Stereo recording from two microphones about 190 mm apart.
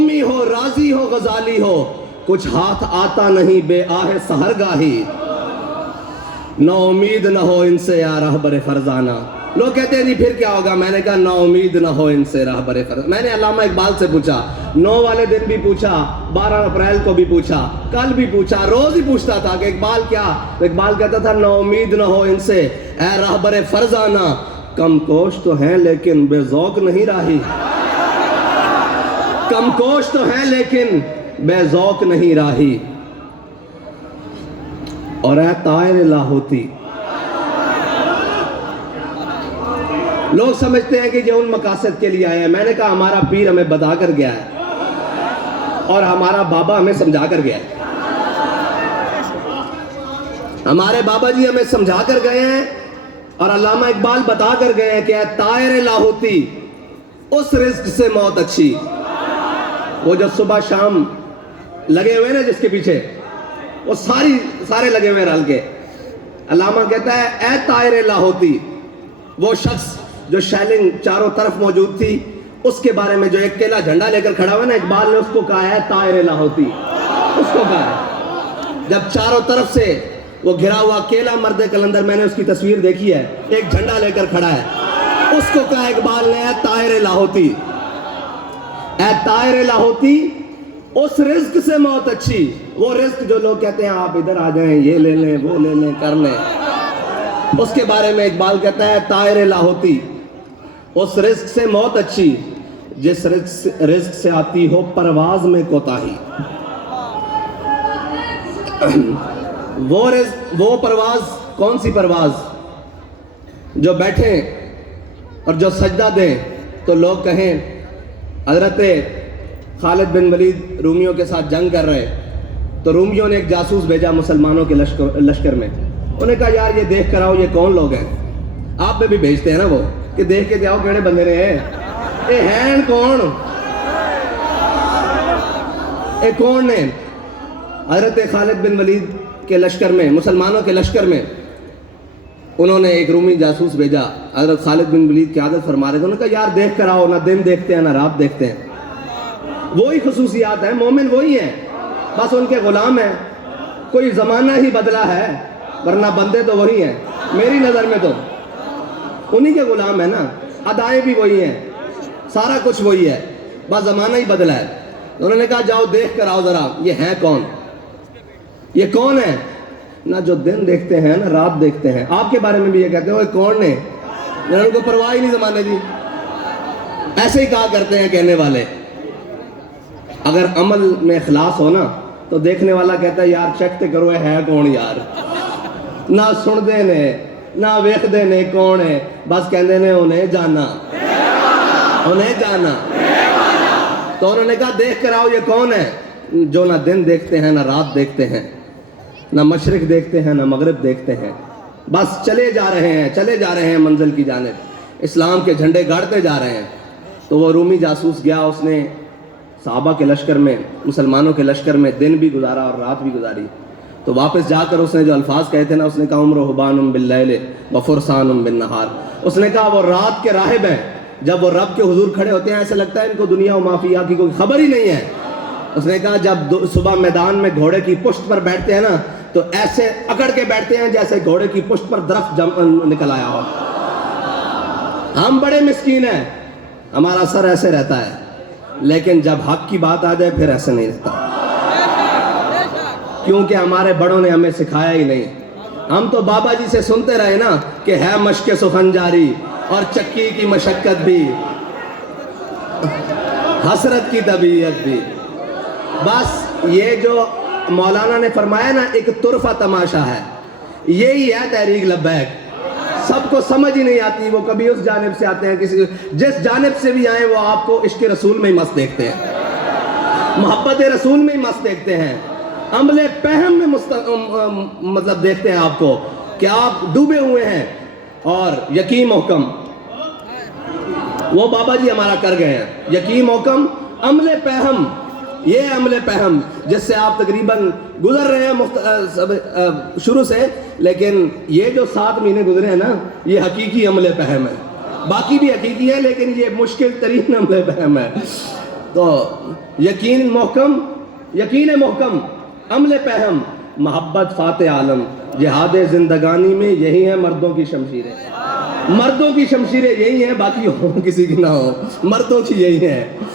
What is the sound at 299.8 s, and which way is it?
A man's voice, 55° right (ahead or behind).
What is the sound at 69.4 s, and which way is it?
A man's voice, 55° right (ahead or behind).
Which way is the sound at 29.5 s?
60° right (ahead or behind).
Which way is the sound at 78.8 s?
55° right (ahead or behind).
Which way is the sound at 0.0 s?
55° right (ahead or behind).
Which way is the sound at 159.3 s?
60° right (ahead or behind).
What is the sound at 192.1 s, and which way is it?
A man's voice, 55° right (ahead or behind).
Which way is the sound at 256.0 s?
60° right (ahead or behind).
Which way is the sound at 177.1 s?
55° right (ahead or behind).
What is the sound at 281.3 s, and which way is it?
A man's voice, 55° right (ahead or behind).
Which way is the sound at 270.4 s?
60° right (ahead or behind).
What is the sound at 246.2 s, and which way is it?
A man's voice, 60° right (ahead or behind).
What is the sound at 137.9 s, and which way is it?
A man's voice, 55° right (ahead or behind).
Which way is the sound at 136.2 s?
55° right (ahead or behind).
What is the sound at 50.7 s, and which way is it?
A man's voice, 60° right (ahead or behind).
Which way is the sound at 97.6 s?
55° right (ahead or behind).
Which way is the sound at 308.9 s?
55° right (ahead or behind).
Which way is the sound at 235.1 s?
55° right (ahead or behind).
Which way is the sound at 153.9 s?
55° right (ahead or behind).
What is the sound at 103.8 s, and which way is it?
A man's voice, 55° right (ahead or behind).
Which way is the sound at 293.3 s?
55° right (ahead or behind).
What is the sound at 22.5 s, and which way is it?
A man's voice, 55° right (ahead or behind).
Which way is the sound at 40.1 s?
55° right (ahead or behind).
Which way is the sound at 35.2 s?
55° right (ahead or behind).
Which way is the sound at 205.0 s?
55° right (ahead or behind).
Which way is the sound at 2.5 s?
55° right (ahead or behind).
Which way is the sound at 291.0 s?
55° right (ahead or behind).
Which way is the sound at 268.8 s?
55° right (ahead or behind).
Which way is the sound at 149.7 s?
55° right (ahead or behind).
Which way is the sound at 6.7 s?
55° right (ahead or behind).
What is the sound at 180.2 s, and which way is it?
A man's voice, 55° right (ahead or behind).